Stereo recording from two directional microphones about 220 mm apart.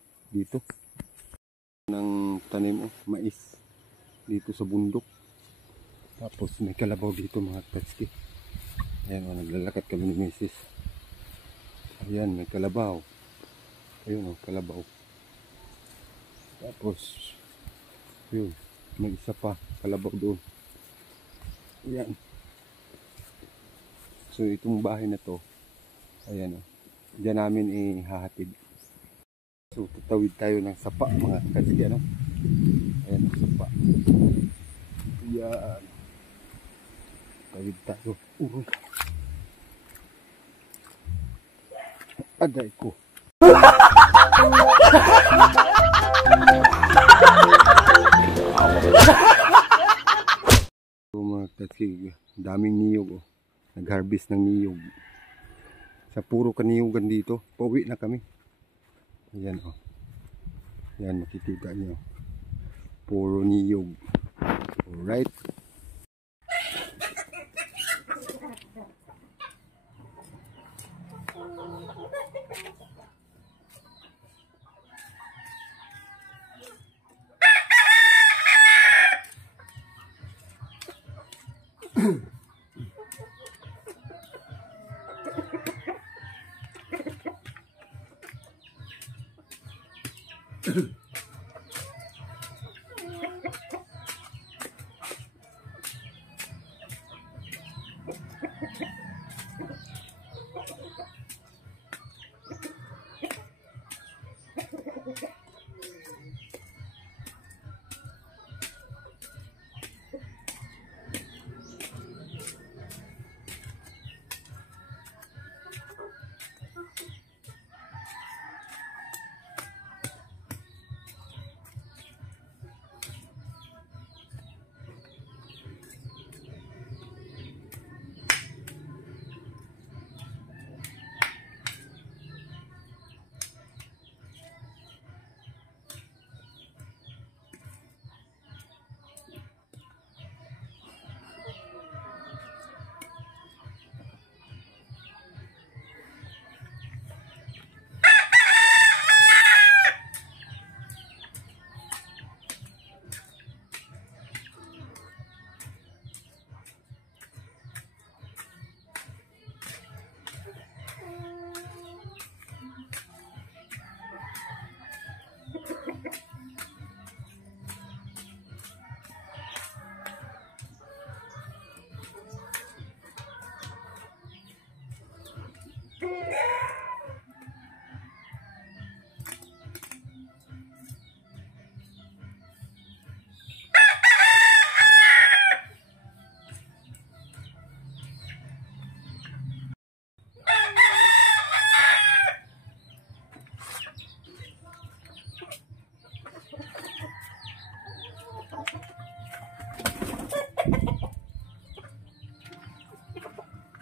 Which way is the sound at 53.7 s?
10° right (ahead or behind).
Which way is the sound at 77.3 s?
45° right (ahead or behind).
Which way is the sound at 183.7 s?
50° right (ahead or behind).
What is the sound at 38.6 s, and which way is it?
Wild animals, 15° right (ahead or behind).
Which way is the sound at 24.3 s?
20° right (ahead or behind).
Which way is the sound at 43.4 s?
10° right (ahead or behind).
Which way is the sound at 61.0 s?
15° right (ahead or behind).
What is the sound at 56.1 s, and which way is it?
Speech, 15° right (ahead or behind).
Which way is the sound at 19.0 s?
25° right (ahead or behind).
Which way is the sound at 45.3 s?
5° right (ahead or behind).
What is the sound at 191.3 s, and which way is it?
Chicken, 55° left (ahead or behind).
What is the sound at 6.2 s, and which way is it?
Speech, 20° right (ahead or behind).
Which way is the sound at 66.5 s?
40° right (ahead or behind).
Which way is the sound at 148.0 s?
45° right (ahead or behind).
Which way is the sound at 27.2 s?
20° right (ahead or behind).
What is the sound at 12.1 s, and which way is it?
Speech, 25° right (ahead or behind).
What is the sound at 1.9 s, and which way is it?
Speech, 20° right (ahead or behind).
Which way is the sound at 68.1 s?
40° right (ahead or behind).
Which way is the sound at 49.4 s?
5° right (ahead or behind).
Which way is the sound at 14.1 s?
20° right (ahead or behind).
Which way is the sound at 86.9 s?
45° right (ahead or behind).